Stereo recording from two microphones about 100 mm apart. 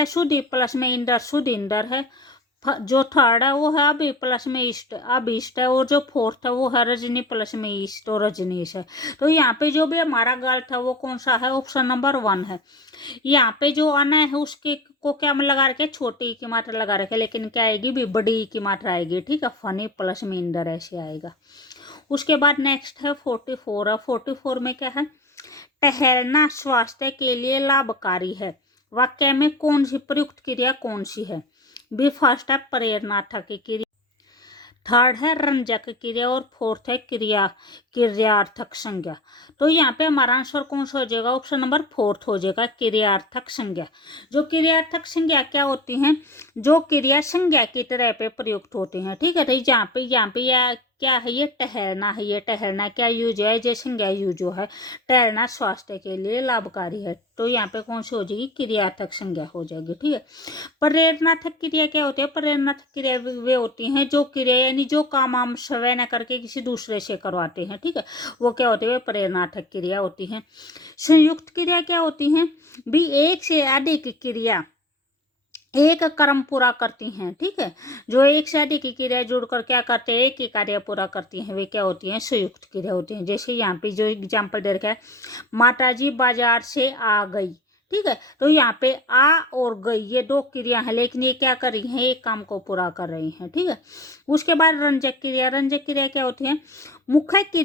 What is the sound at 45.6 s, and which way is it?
Speech, 30° left (ahead or behind).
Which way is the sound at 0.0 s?
35° left (ahead or behind).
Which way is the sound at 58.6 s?
55° left (ahead or behind).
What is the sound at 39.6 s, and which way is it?
Speech, 40° left (ahead or behind).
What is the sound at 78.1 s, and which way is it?
Speech, 35° left (ahead or behind).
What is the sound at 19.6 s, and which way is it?
Speech, 35° left (ahead or behind).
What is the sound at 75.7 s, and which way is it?
Speech, 30° left (ahead or behind).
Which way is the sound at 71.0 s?
30° left (ahead or behind).